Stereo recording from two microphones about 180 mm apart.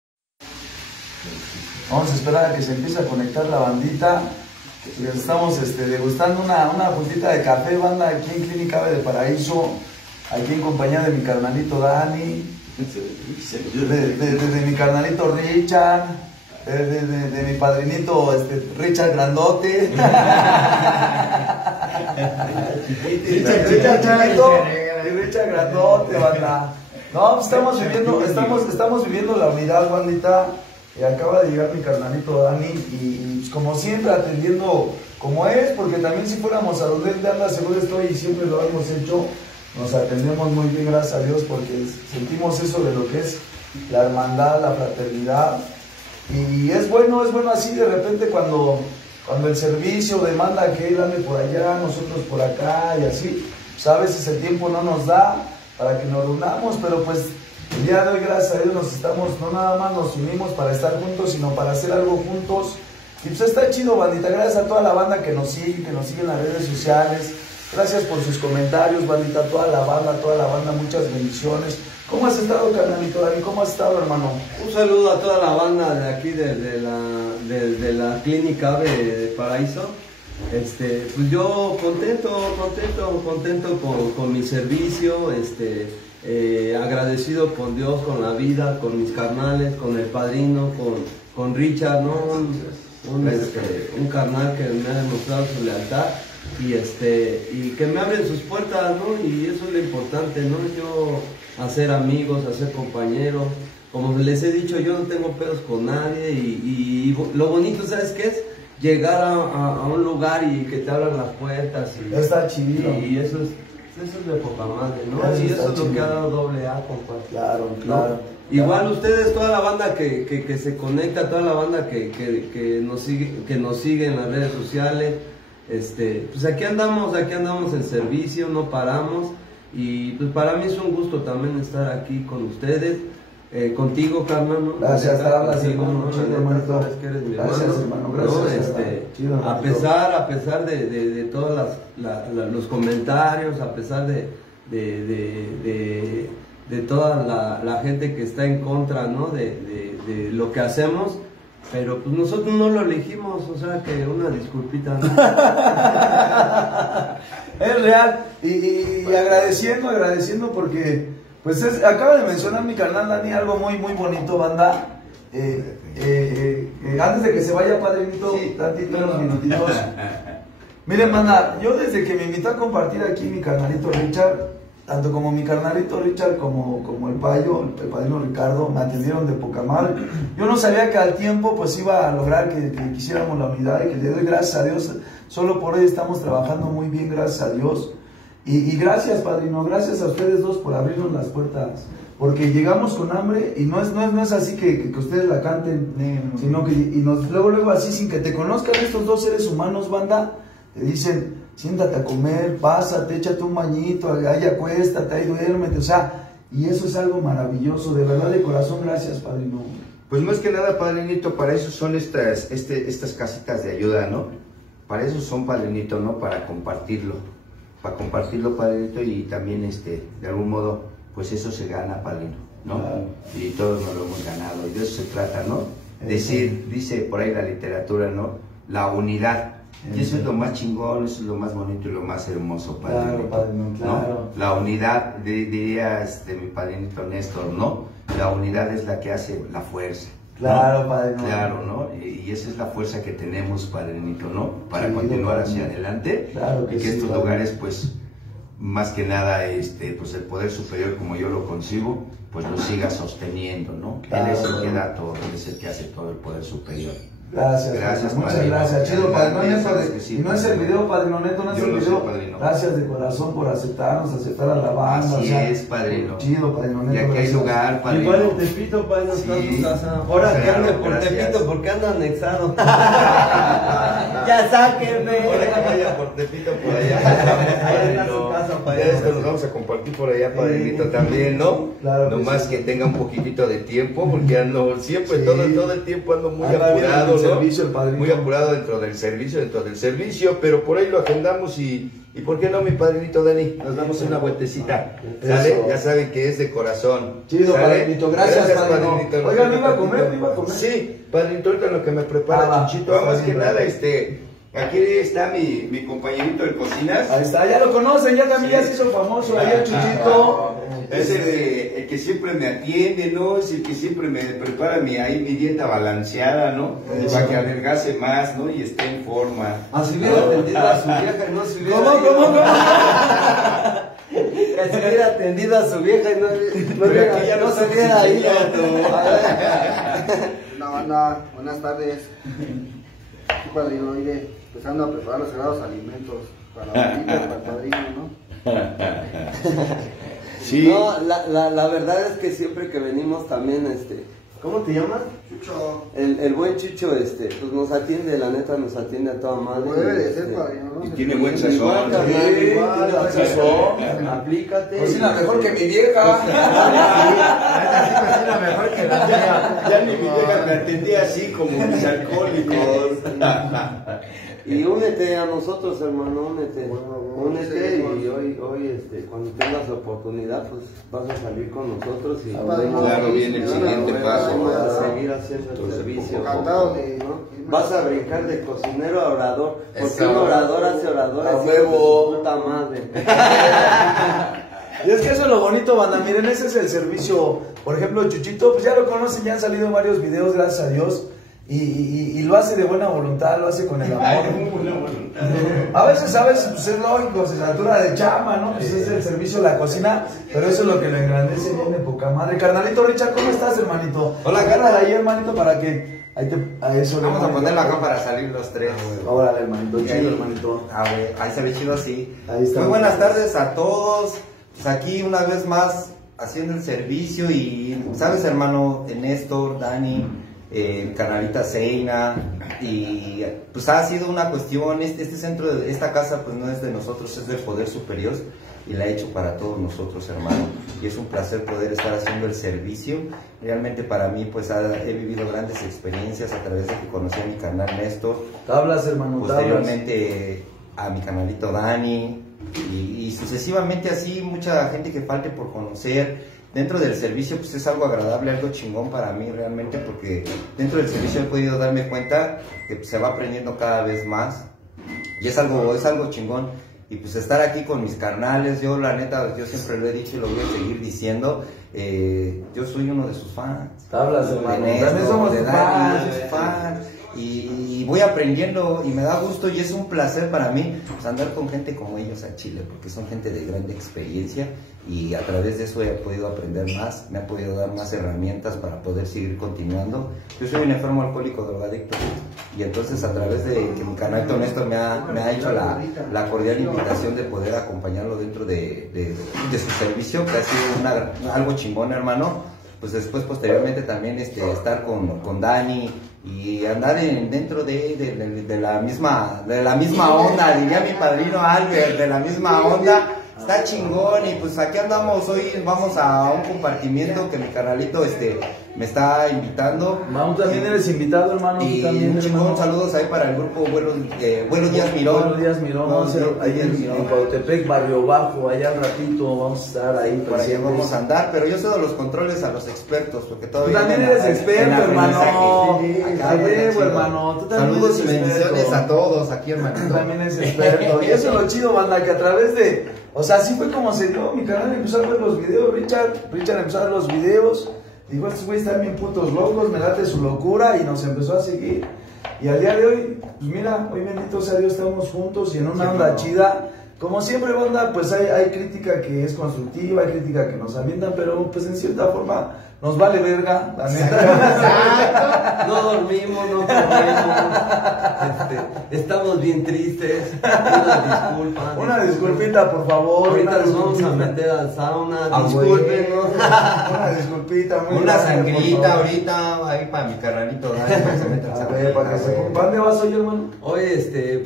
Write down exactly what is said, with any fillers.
Vamos a esperar a que se empiece a conectar la bandita. Estamos este, degustando una, una puntita de café, banda, aquí en Clínica Ave de Paraíso, aquí en compañía de mi carnalito Dani, de, de, de, de mi carnalito Richard, de, de, de, de mi padrinito este, Richard Grandote. Richard, Richard Chiquito y Richard Grandote, banda. No, pues estamos viviendo, estamos, estamos viviendo la unidad, bandita. Y acaba de llegar mi carnalito Dani y, y como siempre atendiendo como es, porque también si fuéramos a los de Anda Seguro Estoy y siempre lo hemos hecho, nos atendemos muy bien, gracias a Dios, porque sentimos eso de lo que es la hermandad, la fraternidad, y es bueno, es bueno así de repente cuando, cuando el servicio demanda que él ande por allá, nosotros por acá y así, pues a veces el tiempo no nos da para que nos reunamos, pero pues el día de hoy, gracias a Dios, nos estamos, no nada más nos unimos para estar juntos, sino para hacer algo juntos. Y pues está chido, bandita. Gracias a toda la banda que nos sigue, que nos sigue en las redes sociales. Gracias por sus comentarios, bandita. Toda la banda, toda la banda, muchas bendiciones. ¿Cómo has estado, carnalito Dani? ¿Cómo has estado, hermano? Un saludo a toda la banda de aquí, de, de, la, de, de la Clínica Ave de Paraíso. Este, pues yo contento, contento, contento con, con mi servicio, este... Eh, agradecido con Dios, con la vida, con mis carnales, con el padrino, con, con Richard, ¿no? un, un, este, un carnal que me ha demostrado su lealtad y, este, y que me abren sus puertas, ¿no? Y eso es lo importante, ¿no? Yo hacer amigos, hacer compañeros, como les he dicho, yo no tengo pedos con nadie y, y lo bonito, ¿sabes qué es? Llegar a, a, a un lugar y que te abran las puertas y, está chido. Y eso es Eso es de poca madre, ¿no? Eso y eso es lo que ha dado doble A, compadre. Claro, claro. ¿No? Igual claro. Ustedes, toda la banda que, que, que se conecta, toda la banda que, que, que, nos sigue, que nos sigue en las redes sociales, este, pues aquí andamos, aquí andamos en servicio, no paramos. Y pues para mí es un gusto también estar aquí con ustedes, eh, contigo, carnal, ¿no? Gracias, gracias, hermano. Sabes que eres mi hermano. Gracias, hermano. Gracias. ¿No? Este, chido, a pesar, a pesar de, de, de todos las, la, la, los comentarios, a pesar de, de, de, de, de toda la, la gente que está en contra, ¿no? de, de, de lo que hacemos, pero pues nosotros no lo elegimos, o sea que una disculpita, ¿no? Es real, y, y, y agradeciendo, agradeciendo porque pues es, acaba de mencionar mi carnal Dani algo muy muy bonito, banda. eh, eh, eh, antes de que se vaya, padrinito, sí, tantito, unos minutitos. Miren, banda, yo desde que me invitó a compartir aquí mi carnalito Richard, tanto como mi carnalito Richard como, como el payo, el, el padrino Ricardo, me atendieron de poca madre. Yo no sabía que al tiempo pues iba a lograr que, que quisiéramos la unidad, y que le doy gracias a Dios, solo por hoy estamos trabajando muy bien, gracias a Dios. Y, y gracias, padrino, gracias a ustedes dos por abrirnos las puertas, porque llegamos con hambre y no es, no es, no es así que, que, que ustedes la canten, no, no, sino que y nos, luego, luego así, sin que te conozcan estos dos seres humanos, banda, te dicen, siéntate a comer, pásate, échate un bañito, ahí acuéstate, ahí duérmete, o sea, y eso es algo maravilloso, de verdad, de corazón, gracias, padrino. Pues más que nada, padrinito, para eso son estas, este, estas casitas de ayuda, ¿no? Para eso son, padrinito, ¿no? Para compartirlo, para compartirlo, padrinito, y también, este, de algún modo, pues eso se gana, padrino, ¿no? Claro. Y todos nos lo hemos ganado, y de eso se trata, ¿no? Eso. Decir, dice por ahí la literatura, ¿no? La unidad. Y eso es lo más chingón, eso es lo más bonito y lo más hermoso, padrinito, claro, padrino, claro. ¿No? La unidad, diría este, mi padrinito Néstor, ¿no? La unidad es la que hace la fuerza. Claro, ¿no? Padrino. Claro, ¿no? Y, y esa es la fuerza que tenemos, padrinito, ¿no? Para sí, continuar hacia adelante. Claro que y que sí, estos padre. lugares, pues, más que nada, este, pues el poder superior, como yo lo concibo, pues lo siga sosteniendo, ¿no? Claro, él es el que da todo, él es el que hace todo, el poder superior. Gracias, gracias, muchas padrino. gracias, chido, padrino Neto, de, sí, y no es el video, padrino Neto, no es el video, sé, gracias de corazón por aceptarnos, aceptar a la banda. Así o sea, es, padrino. Chido, padrino Neto. Y aquí hay lugar, padrino. Igual en Tepito, padrino, sí, está en su casa. Ahora que ande por Tepito, porque anda anexado. Ya sáquenme. Ahora que vaya por Tepito, por allá. Ahí está su casa, padrino. Esto nos vamos a compartir por allá, padrinito, también, ¿no? Claro. Nomás que tenga un poquitito de tiempo, porque ando siempre, todo el tiempo ando muy apurado. Servicio, el muy apurado dentro del servicio, dentro del servicio, pero por ahí lo agendamos y, ¿Y por qué no, mi padrinito Dani? Nos damos una vueltecita. ¿Sale? Ya saben que es de corazón. Chido, padrinito. Gracias, Gracias padrinito. Oiga, ¿me iba a comer? ¿Me iba a comer? Sí, padrinito, ahorita lo que me prepara ah, Chuchito. Va, más que nada, este... Aquí está mi, mi compañerito de cocinas. Ahí está, ya lo conocen, ya también sí. ya se hizo famoso. Ahí el Chuchito. Es el, el que siempre me atiende, ¿no? Es el que siempre me prepara mi, ahí mi dieta balanceada, ¿no? Eso. Para que adelgace más, ¿no? Y esté en forma. Así hubiera atendido a su vieja y no se hubiera... ¿Cómo, cómo, cómo? Que se hubiera atendido a su vieja y no, no, no, hubiera, ya no, no se hubiera ido. No, no, buenas tardes. Sí, padrino, oye, empezando a preparar los sagrados alimentos para la abuelita, para el padrino, ¿no? Sí. No, la, la, la verdad es que siempre que venimos también, este, ¿cómo te llamas? Chucho. El, el buen Chucho, este, pues nos atiende, la neta nos atiende a toda madre. Debe de ser, padrino, ¿no? Y tiene buen sazón. Igual, carnal, sí, igual, tiene buen sazón, aplícate. Cocina mejor que mi vieja. Cocina mejor que la mía. Ya ni mi vieja me atendía así como mis alcohólicos. Y únete a nosotros, hermano, únete, únete y hoy, hoy este, cuando tengas la oportunidad, pues vas a salir con nosotros y claro, viene el siguiente paso. Vamos a seguir haciendo el servicio. ¿No? Vas a brincar de cocinero a orador, porque un orador hace oradores. A huevo. Puta madre. Y es que eso es lo bonito, banda. Miren, ese es el servicio. Por ejemplo, Chuchito, pues ya lo conocen, ya han salido varios videos, gracias a Dios. Y, y, y lo hace de buena voluntad, lo hace con el amor. A veces, a veces, pues es lógico, se satura de chamba, ¿no? Pues es el servicio de la cocina, pero eso es lo que lo engrandece bien de poca madre. Carnalito Richard, ¿cómo estás, hermanito? Hola, carnal, ahí, hermanito, para que... Ahí te, a eso vamos a ponerlo acá para salir los tres. Órale, hermanito, chido, ahí, hermanito. Ah, güey, ahí se ve chido así. Ahí está. Muy buenas tardes a todos. Pues aquí una vez más haciendo el servicio y, ¿sabes, hermano? Néstor, Dani... Eh, carnalita Zeina, y pues ha sido una cuestión, este, este centro, de esta casa pues no es de nosotros, es del Poder Superior y la ha hecho para todos nosotros, hermano, y es un placer poder estar haciendo el servicio. Realmente para mí pues ha, he vivido grandes experiencias a través de que conocí a mi carnal Néstor, tablas, hermano, posteriormente tablas. A mi carnalito Dani y, y sucesivamente así mucha gente que falte por conocer. Dentro del servicio pues es algo agradable, algo chingón para mí realmente, porque dentro del servicio he podido darme cuenta que pues, se va aprendiendo cada vez más y es algo, es algo chingón. Y pues estar aquí con mis carnales, yo la neta, yo siempre lo he dicho y lo voy a seguir diciendo, eh, yo soy uno de sus fans. Tablas, hermano, también somos de Dani, sus fans. Y, y voy aprendiendo y me da gusto y es un placer para mí pues, andar con gente como ellos a Chile, porque son gente de gran experiencia y a través de eso he podido aprender más, me ha podido dar más herramientas para poder seguir continuando. Yo soy un enfermo alcohólico drogadicto y entonces a través de que mi canal Néstor me ha, me ha hecho la, la cordial invitación de poder acompañarlo dentro de, de, de su servicio, que ha sido una, algo chingón, hermano. Pues después posteriormente también este, estar con, con Dani y andar en, dentro de, de, de, de la misma de la misma onda, diría mi padrino Albert, de la misma onda, está chingón. Y pues aquí andamos, hoy vamos a un compartimiento que mi carnalito este, me está invitando. Vamos, también eres invitado, hermano. Y también, un chingón, saludos ahí para el grupo Buenos, eh, Buenos Días Mirón. Buenos Días Mirón, no, sí, ahí en, en Cuautepec, Barrio Bajo, allá al ratito vamos a estar ahí. Por ahí vamos a andar, pero yo cedo los controles a los expertos, porque todavía... Tú también eres experto, hermano. Sí, acá, huevo, hermano. Tú también saludos y bendiciones a todos aquí, hermano. Tú también eres experto. Y eso es lo chido, banda, que a través de... O sea, así fue como se dio, mi canal empezó a ver los videos, Richard, Richard empezó a ver los videos, dijo, estos güeyes están bien putos locos, me late su locura, y nos empezó a seguir. Y al día de hoy, pues mira, hoy bendito sea Dios, estamos juntos y en una onda chida. Como siempre, banda, pues hay, hay crítica que es constructiva, hay crítica que nos ambientan, pero pues en cierta forma nos vale verga, la neta. No dormimos, no comemos, este, estamos bien tristes, una disculpa. Una disculpita, por favor. Ahorita nos vamos a meter al sauna, discúlpenos. Una disculpita. Muy una sangrita ahorita, ahí para mi carnalito. Dale, para que se meta al sauna. ¿Para qué vas hoy, hermano? Hoy, este...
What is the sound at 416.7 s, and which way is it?
Speech, 15° left (ahead or behind).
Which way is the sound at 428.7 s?
20° left (ahead or behind).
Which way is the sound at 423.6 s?
15° left (ahead or behind).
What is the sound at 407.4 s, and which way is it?
A man's voice, 20° left (ahead or behind).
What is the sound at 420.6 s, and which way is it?
Speech, 15° left (ahead or behind).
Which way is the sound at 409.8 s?
15° left (ahead or behind).